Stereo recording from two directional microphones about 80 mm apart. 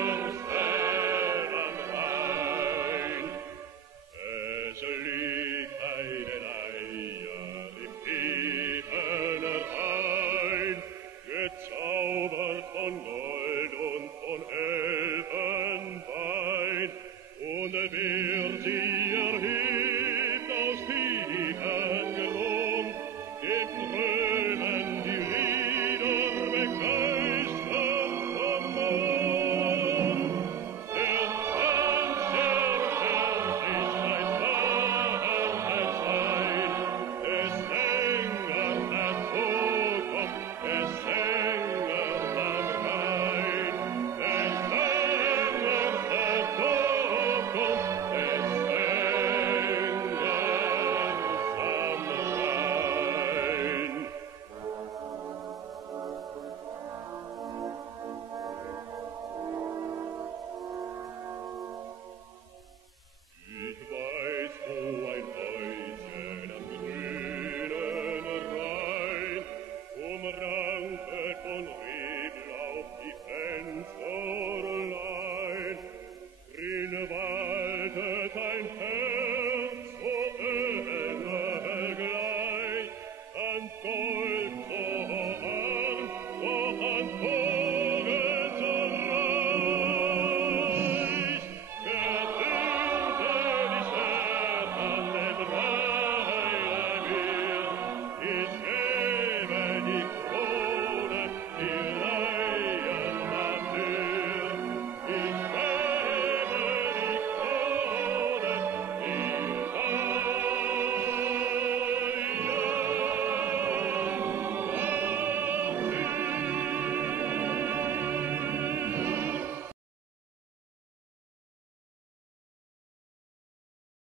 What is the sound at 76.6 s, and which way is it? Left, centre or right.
Music, right.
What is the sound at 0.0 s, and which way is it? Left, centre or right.
Music, right.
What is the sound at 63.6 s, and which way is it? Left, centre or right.
Music, right.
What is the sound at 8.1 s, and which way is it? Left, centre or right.
Music, right.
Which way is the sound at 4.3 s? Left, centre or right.
Right.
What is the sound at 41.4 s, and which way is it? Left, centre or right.
Music, right.